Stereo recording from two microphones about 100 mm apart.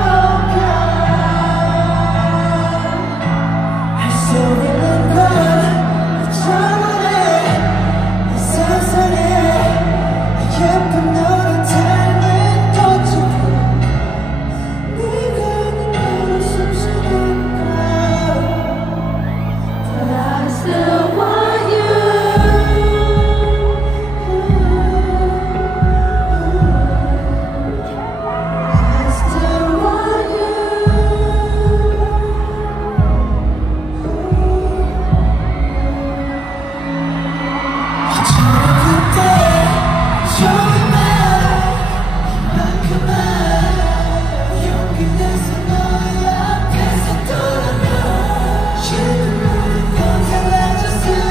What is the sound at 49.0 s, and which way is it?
Music, centre (ahead or behind).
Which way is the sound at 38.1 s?
10° right (ahead or behind).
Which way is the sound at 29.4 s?
30° left (ahead or behind).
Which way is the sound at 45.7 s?
10° left (ahead or behind).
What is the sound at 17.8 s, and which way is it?
Music, 10° left (ahead or behind).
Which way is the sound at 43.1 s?
5° left (ahead or behind).